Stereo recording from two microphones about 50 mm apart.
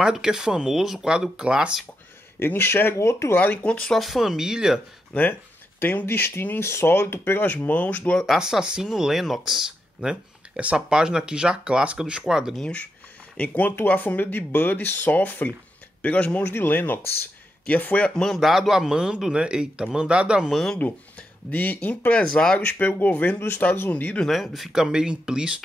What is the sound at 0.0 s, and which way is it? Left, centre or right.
Speech, centre.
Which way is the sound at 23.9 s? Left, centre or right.
Left.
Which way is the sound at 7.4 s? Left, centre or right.
Left.